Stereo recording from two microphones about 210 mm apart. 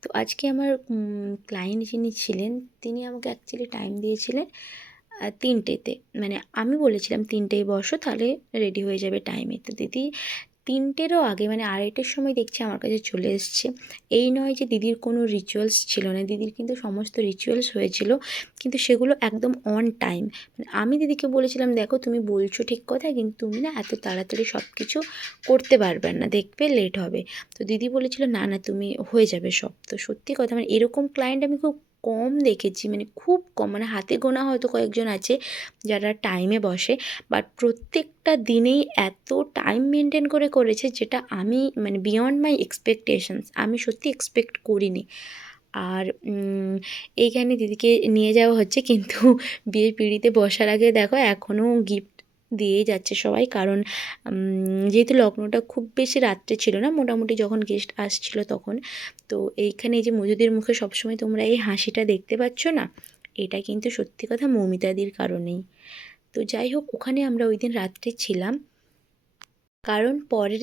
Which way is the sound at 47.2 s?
Centre (ahead or behind).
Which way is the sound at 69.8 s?
Centre (ahead or behind).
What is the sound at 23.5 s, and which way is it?
Speech, 5° left (ahead or behind).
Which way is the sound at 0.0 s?
5° left (ahead or behind).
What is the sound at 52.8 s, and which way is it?
Speech, 5° right (ahead or behind).